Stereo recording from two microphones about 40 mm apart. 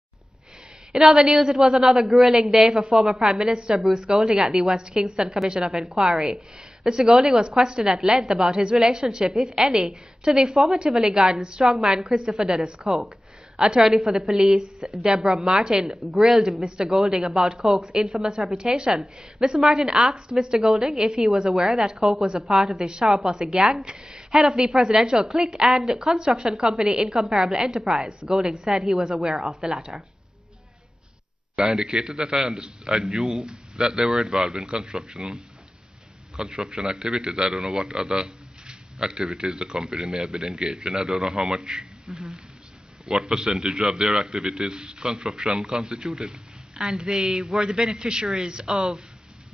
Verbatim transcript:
In other news, it was another grueling day for former Prime Minister Bruce Golding at the West Kingston Commission of Inquiry. Mister Golding was questioned at length about his relationship, if any, to the former Tivoli Gardens strongman Christopher Dennis Coke. Attorney for the police, Deborah Martin, grilled Mister Golding about Coke's infamous reputation. Mister Martin asked Mister Golding if he was aware that Coke was a part of the Shower Posse gang, head of the presidential clique and construction company Incomparable Enterprise. Golding said he was aware of the latter. I indicated that I, I knew that they were involved in construction construction activities. I don't know what other activities the company may have been engaged in. I don't know how much, mm-hmm. what percentage of their activities construction constituted. And they were the beneficiaries of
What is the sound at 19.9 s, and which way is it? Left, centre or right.
A woman's voice, right.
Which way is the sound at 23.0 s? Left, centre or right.
Centre.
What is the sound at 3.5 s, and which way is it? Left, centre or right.
A woman's voice, right.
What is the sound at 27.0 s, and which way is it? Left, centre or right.
A woman's voice, centre.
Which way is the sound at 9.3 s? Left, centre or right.
Centre.